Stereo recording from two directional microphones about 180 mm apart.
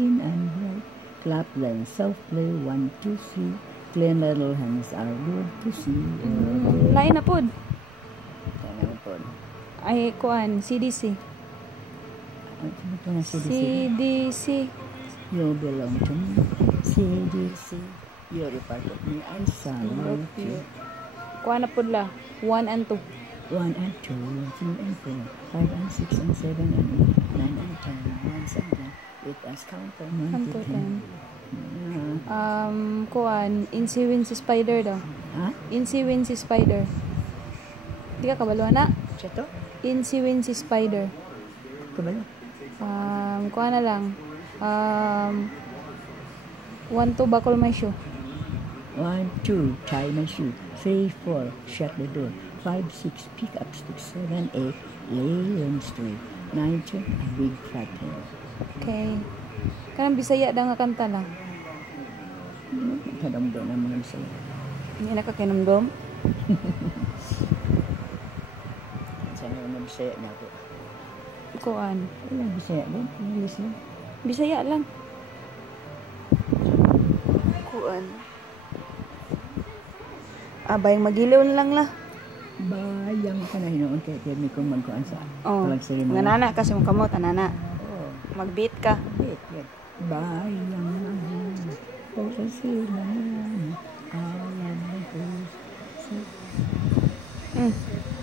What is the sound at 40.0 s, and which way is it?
Speech, 15° right (ahead or behind).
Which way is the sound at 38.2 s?
20° right (ahead or behind).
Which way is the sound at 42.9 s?
20° right (ahead or behind).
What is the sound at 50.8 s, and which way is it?
Speech, 15° right (ahead or behind).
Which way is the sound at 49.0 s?
5° right (ahead or behind).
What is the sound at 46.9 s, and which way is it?
Speech, 20° right (ahead or behind).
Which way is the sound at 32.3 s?
15° right (ahead or behind).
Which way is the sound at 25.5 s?
10° right (ahead or behind).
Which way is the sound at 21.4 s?
10° right (ahead or behind).